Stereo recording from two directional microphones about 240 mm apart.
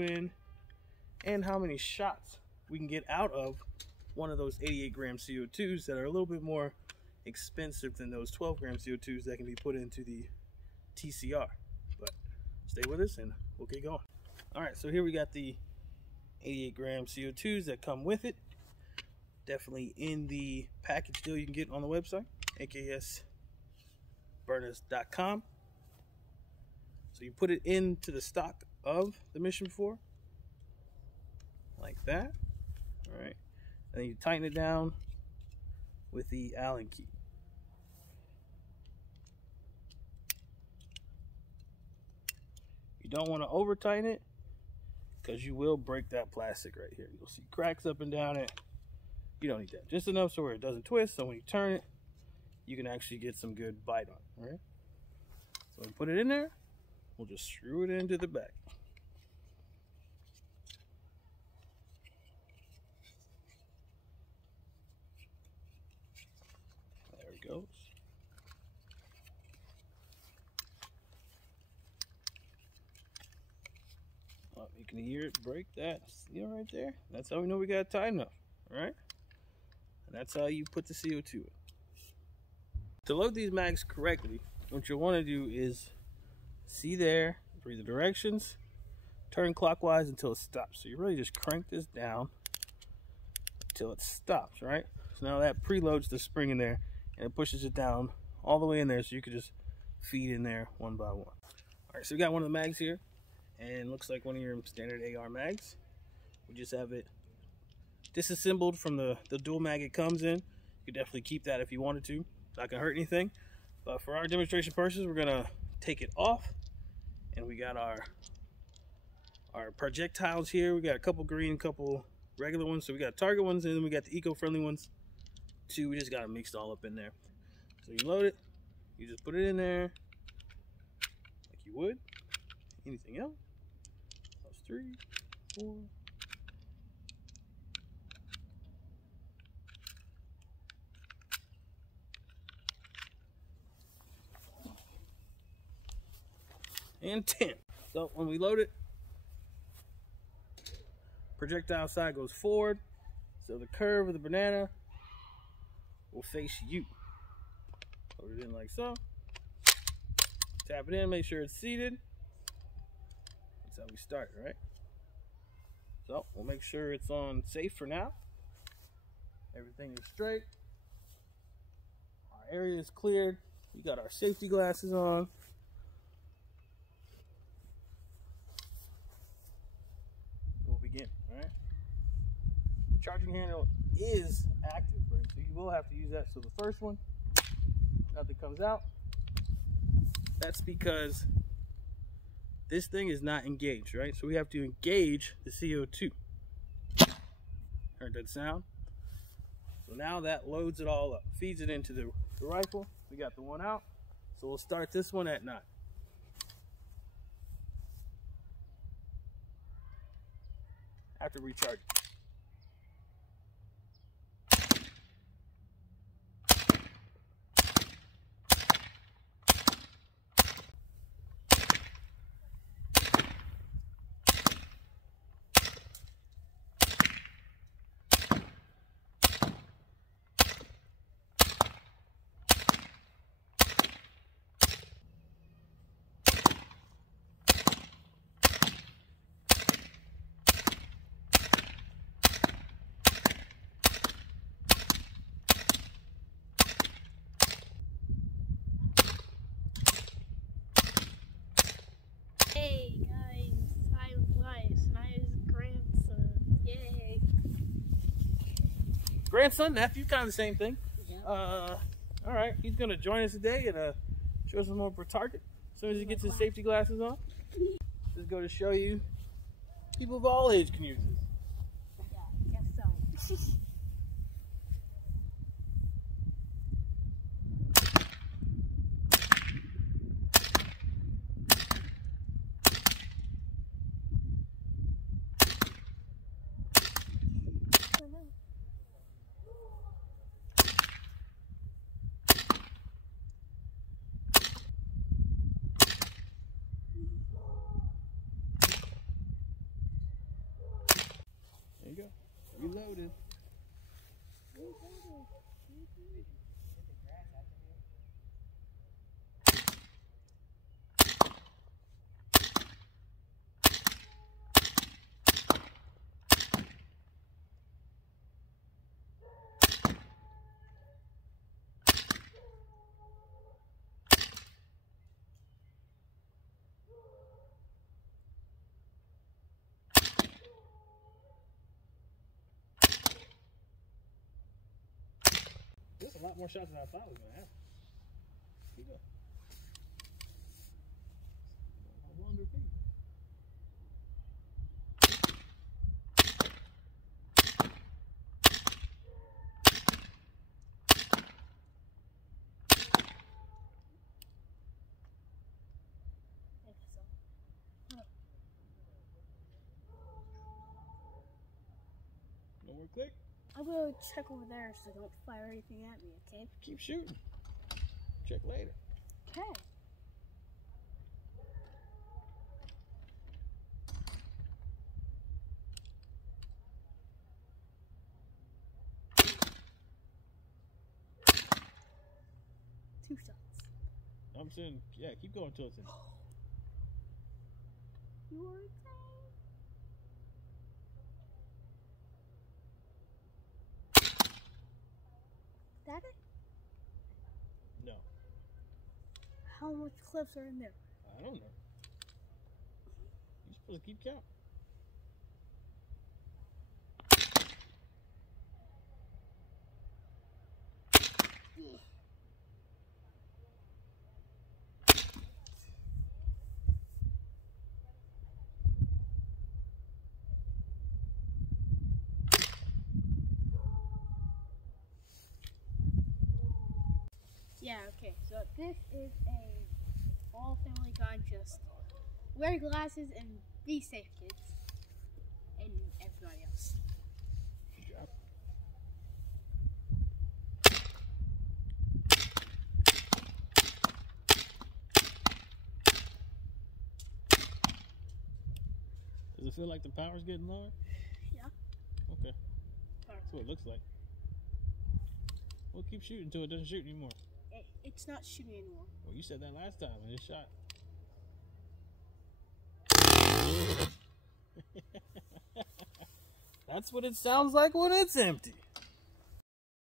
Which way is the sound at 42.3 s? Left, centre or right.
Centre.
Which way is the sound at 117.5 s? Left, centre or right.
Centre.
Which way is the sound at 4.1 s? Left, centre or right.
Centre.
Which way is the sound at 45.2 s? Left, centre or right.
Centre.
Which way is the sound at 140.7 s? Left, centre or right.
Centre.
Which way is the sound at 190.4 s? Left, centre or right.
Centre.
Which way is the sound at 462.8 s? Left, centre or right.
Centre.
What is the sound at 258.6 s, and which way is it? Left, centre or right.
Speech, centre.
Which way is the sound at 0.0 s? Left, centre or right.
Centre.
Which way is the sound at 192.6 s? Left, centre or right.
Centre.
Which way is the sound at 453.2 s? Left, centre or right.
Left.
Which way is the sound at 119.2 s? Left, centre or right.
Centre.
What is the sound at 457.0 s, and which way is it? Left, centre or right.
Speech, centre.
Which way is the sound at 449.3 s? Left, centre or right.
Left.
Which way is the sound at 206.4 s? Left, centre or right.
Centre.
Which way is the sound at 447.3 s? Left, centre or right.
Centre.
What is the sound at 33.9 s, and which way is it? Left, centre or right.
Speech, centre.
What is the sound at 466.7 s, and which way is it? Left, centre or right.
Speech, left.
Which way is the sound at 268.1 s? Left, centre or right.
Centre.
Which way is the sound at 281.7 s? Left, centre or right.
Centre.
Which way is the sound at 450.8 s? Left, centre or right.
Centre.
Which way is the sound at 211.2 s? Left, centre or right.
Centre.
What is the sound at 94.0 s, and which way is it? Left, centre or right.
Speech, centre.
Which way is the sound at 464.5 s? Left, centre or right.
Left.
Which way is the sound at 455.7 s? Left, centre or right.
Left.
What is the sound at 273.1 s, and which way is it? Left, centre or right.
Speech, centre.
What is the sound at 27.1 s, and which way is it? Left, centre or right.
Speech, centre.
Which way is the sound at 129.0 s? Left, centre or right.
Centre.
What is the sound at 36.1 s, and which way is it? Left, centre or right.
Speech, centre.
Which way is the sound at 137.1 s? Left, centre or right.
Centre.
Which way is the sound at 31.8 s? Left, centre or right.
Centre.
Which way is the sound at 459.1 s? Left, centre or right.
Left.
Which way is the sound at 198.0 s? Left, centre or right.
Centre.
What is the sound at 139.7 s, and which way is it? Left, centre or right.
Biting, centre.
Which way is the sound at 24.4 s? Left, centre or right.
Centre.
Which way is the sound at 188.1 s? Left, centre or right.
Centre.